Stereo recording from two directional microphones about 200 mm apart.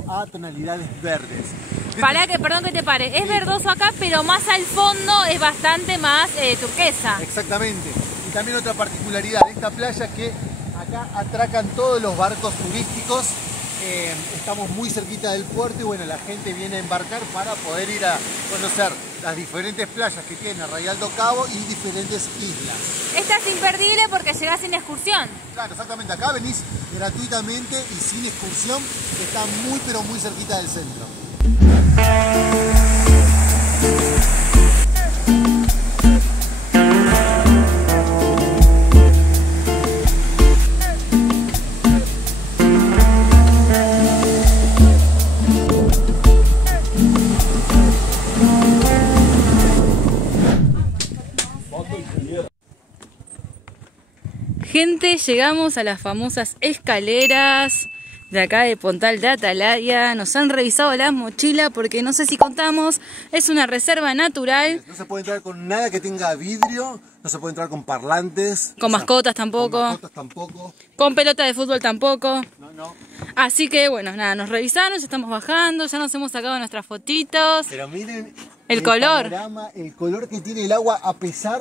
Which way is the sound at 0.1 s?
10° right (ahead or behind).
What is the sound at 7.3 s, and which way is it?
Speech, 10° left (ahead or behind).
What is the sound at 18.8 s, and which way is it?
Speech, 5° left (ahead or behind).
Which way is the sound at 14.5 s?
20° left (ahead or behind).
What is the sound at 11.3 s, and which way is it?
Speech, 5° left (ahead or behind).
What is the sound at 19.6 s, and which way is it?
Speech, 10° right (ahead or behind).